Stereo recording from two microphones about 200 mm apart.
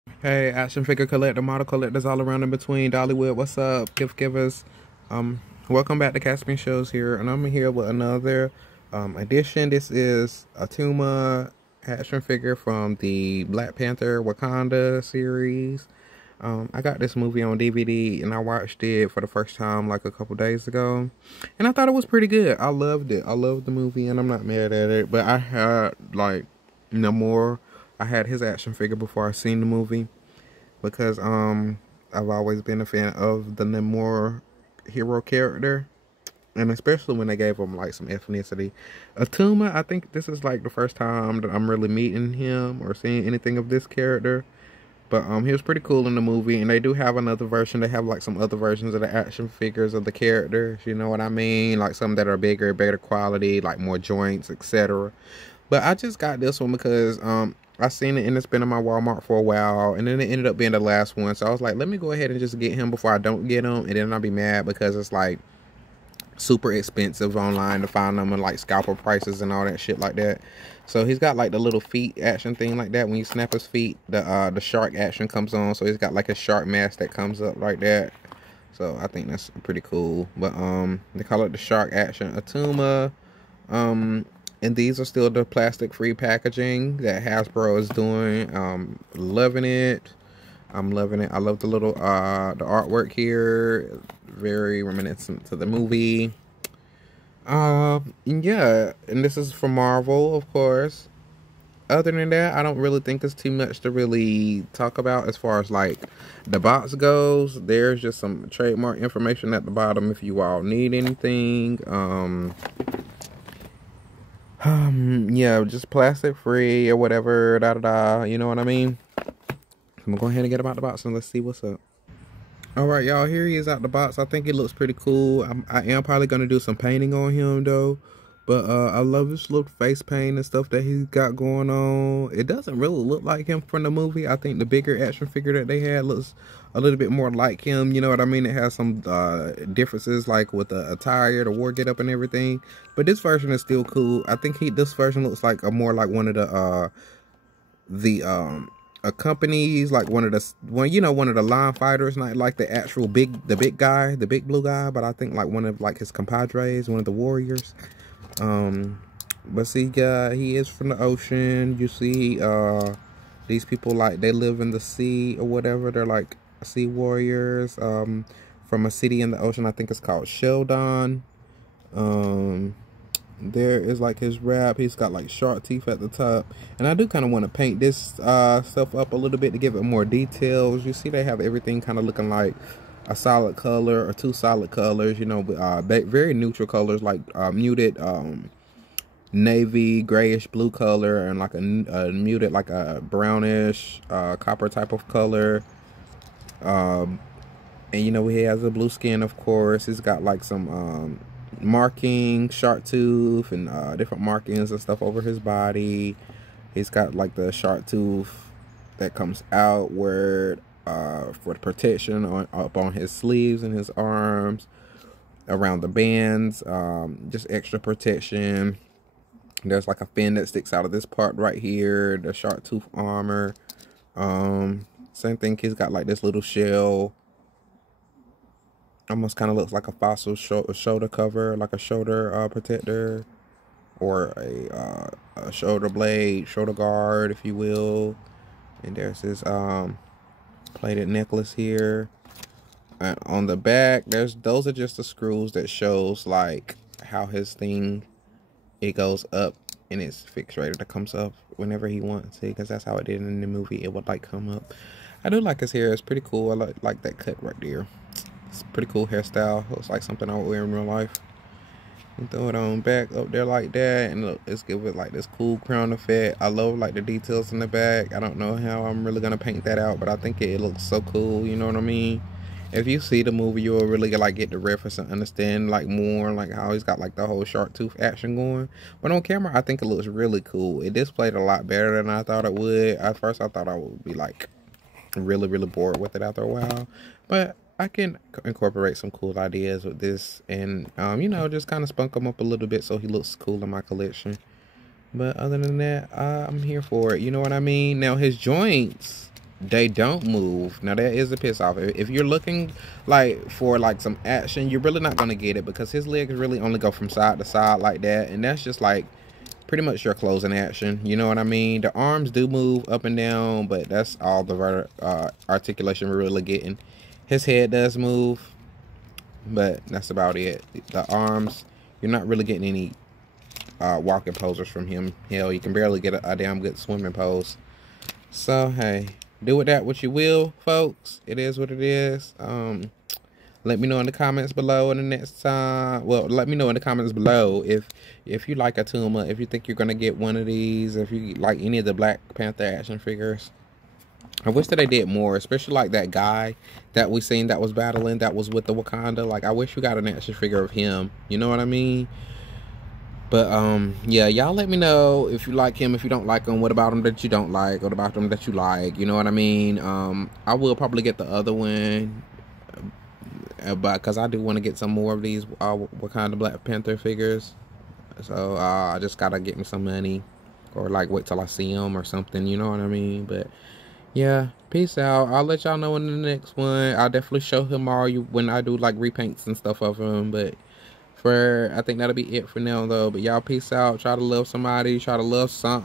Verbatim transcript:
Hey, action figure collector, model collectors all around in between. Dollywood, what's up? Gift givers. Um, welcome back to Caspian Shows here, and I'm here with another um, edition. This is a Attuma action figure from the Black Panther Wakanda series. Um, I got this movie on D V D, and I watched it for the first time like a couple days ago, and I thought it was pretty good. I loved it. I loved the movie, and I'm not mad at it. But I had like no more. I had his action figure before I seen the movie because um I've always been a fan of the Namor hero character, and especially when they gave him like some ethnicity. Attuma, I think this is like the first time that I'm really meeting him or seeing anything of this character. But um, he was pretty cool in the movie, and they do have another version. They have like some other versions of the action figures of the characters. You know what I mean? Like some that are bigger, better quality, like more joints, et cetera. But I just got this one because um, I seen it and it's been in my Walmart for a while, and then it ended up being the last one. So I was like, let me go ahead and just get him before I don't get him, and then I'll be mad because it's like super expensive online to find them, and like scalper prices and all that shit like that. So he's got like the little feet action thing like that. When you snap his feet, the uh the shark action comes on. So he's got like a shark mask that comes up like that. So I think that's pretty cool. But um they call it the shark action Attuma. Um and these are still the plastic free packaging that Hasbro is doing. Um loving it. I'm loving it. I love the little uh the artwork here. Very reminiscent to the movie. Um, yeah, and this is from Marvel, of course. Other than that, I don't really think there's too much to really talk about as far as like the box goes. There's just some trademark information at the bottom if you all need anything. Um, um yeah, just plastic free or whatever, da da da, you know what I mean? I'm gonna go ahead and get him out the box and let's see what's up. Alright, y'all, here he is out the box. I think it looks pretty cool. I'm, I am probably going to do some painting on him, though. But uh, I love this little face paint and stuff that he's got going on. It doesn't really look like him from the movie. I think the bigger action figure that they had looks a little bit more like him. You know what I mean? It has some uh, differences, like with the attire, the war getup and everything. But this version is still cool. I think he this version looks like a more like one of the... Uh, the um. A company's like one of the one you know one of the line fighters, not like the actual big the big guy, the big blue guy, but I think like one of like his compadres, one of the warriors. Um but see, guy, he is from the ocean. You see uh these people, like they live in the sea or whatever. They're like sea warriors um from a city in the ocean. I think it's called Sheldon. Um There is like his wrap. He's got like shark teeth at the top, and I do kind of want to paint this uh stuff up a little bit to give it more details. You see they have everything kind of looking like a solid color or two solid colors, you know, uh very neutral colors, like uh muted um navy grayish blue color, and like a, a muted like a brownish uh copper type of color. Um and you know, he has a blue skin, of course. He's got like some um marking, shark tooth, and uh different markings and stuff over his body. He's got like the shark tooth that comes outward uh, for protection on up on his sleeves and his arms, around the bands, um, just extra protection. There's like a fin that sticks out of this part right here, the shark tooth armor. Um, same thing, he's got like this little shell. Almost kind of looks like a fossil sh shoulder cover, like a shoulder uh, protector, or a, uh, a shoulder blade, shoulder guard, if you will. And there's his um, plated necklace here. And on the back, there's those are just the screws that shows like how his thing, it goes up and it's fixed right. It comes up whenever he wants to, because that's how it did in the movie. It would like come up. I do like his hair. It's pretty cool. I like, like that cut right there. It's a pretty cool hairstyle. Looks like something I would wear in real life. And throw it on back up there like that, and look, let's give it like this cool crown effect. I love like the details in the back. I don't know how I'm really gonna paint that out, but I think it, it looks so cool. You know what I mean? If you see the movie, you'll really like get the reference and understand like more like how he's got like the whole shark tooth action going. But on camera, I think it looks really cool. It displayed a lot better than I thought it would. At first, I thought I would be like really really bored with it after a while, but I can incorporate some cool ideas with this, and um, you know, just kind of spunk him up a little bit so he looks cool in my collection. But other than that, uh, I'm here for it. You know what I mean? Now his joints, they don't move. Now that is a piss off. If you're looking like for like some action, you're really not gonna get it, because his legs really only go from side to side like that, and that's just like pretty much your closing action. You know what I mean? The arms do move up and down, but that's all the uh, articulation we're really getting. His head does move, but that's about it. The arms, you're not really getting any uh, walking poses from him. Hell, you can barely get a, a damn good swimming pose. So, hey, do with that what you will, folks. It is what it is. Um, let me know in the comments below in the next time. Well, let me know in the comments below if if you like Attuma, if you think you're going to get one of these, if you like any of the Black Panther action figures. I wish that they did more, especially like that guy that we seen that was battling, that was with the Wakanda. Like, I wish we got an action figure of him. You know what I mean? But, um, yeah, y'all let me know if you like him, if you don't like him. What about him that you don't like? What about him that you like? You know what I mean? Um, I will probably get the other one, uh, but because I do want to get some more of these uh, Wakanda Black Panther figures. So, uh, I just got to get me some money, or, like, wait till I see them or something. You know what I mean? But yeah, peace out. I'll let y'all know in the next one. I'll definitely show him all you when I do like repaints and stuff of him. But for I think that'll be it for now though. But y'all peace out. Try to love somebody. Try to love something.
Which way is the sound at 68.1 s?
Centre (ahead or behind).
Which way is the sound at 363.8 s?
Centre (ahead or behind).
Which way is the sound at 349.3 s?
5° right (ahead or behind).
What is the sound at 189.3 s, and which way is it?
Speech, 10° right (ahead or behind).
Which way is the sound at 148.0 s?
15° right (ahead or behind).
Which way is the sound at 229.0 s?
10° right (ahead or behind).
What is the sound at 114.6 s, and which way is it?
Speech, 10° right (ahead or behind).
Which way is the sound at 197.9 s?
10° right (ahead or behind).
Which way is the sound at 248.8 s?
40° left (ahead or behind).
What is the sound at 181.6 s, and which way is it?
Speech, 15° right (ahead or behind).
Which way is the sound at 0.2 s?
Centre (ahead or behind).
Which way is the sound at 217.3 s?
10° right (ahead or behind).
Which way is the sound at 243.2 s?
5° right (ahead or behind).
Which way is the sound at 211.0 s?
30° right (ahead or behind).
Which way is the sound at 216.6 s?
25° right (ahead or behind).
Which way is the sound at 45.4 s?
5° right (ahead or behind).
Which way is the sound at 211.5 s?
10° right (ahead or behind).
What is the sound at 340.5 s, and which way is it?
Speech, 5° right (ahead or behind).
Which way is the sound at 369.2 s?
5° right (ahead or behind).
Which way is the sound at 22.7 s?
15° right (ahead or behind).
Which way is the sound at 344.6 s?
Centre (ahead or behind).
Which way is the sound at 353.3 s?
5° right (ahead or behind).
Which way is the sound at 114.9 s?
Centre (ahead or behind).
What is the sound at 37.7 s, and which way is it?
Speech, centre (ahead or behind).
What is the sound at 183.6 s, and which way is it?
Speech, 15° right (ahead or behind).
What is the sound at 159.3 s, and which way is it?
Speech, 20° right (ahead or behind).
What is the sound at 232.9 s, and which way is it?
Speech, 20° right (ahead or behind).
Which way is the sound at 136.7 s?
15° right (ahead or behind).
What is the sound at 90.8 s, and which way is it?
Speech, centre (ahead or behind).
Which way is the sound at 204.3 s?
15° right (ahead or behind).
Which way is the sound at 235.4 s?
5° right (ahead or behind).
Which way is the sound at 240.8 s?
5° right (ahead or behind).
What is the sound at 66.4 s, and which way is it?
Speech, centre (ahead or behind).